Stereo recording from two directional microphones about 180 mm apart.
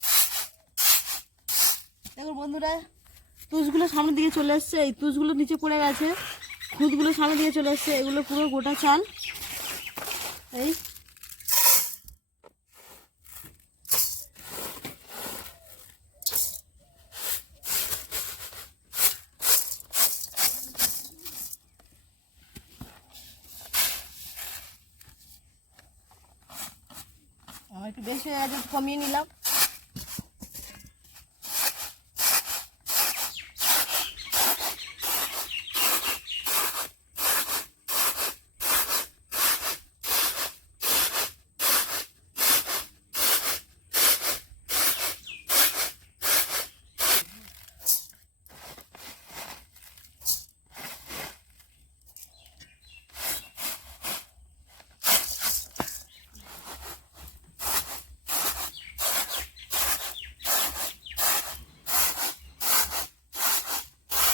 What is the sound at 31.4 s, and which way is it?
Rub, centre (ahead or behind).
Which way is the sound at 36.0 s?
Centre (ahead or behind).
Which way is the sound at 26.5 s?
10° left (ahead or behind).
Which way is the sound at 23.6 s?
Centre (ahead or behind).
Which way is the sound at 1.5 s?
20° right (ahead or behind).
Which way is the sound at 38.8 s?
5° right (ahead or behind).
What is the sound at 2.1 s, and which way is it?
A woman's voice, 35° right (ahead or behind).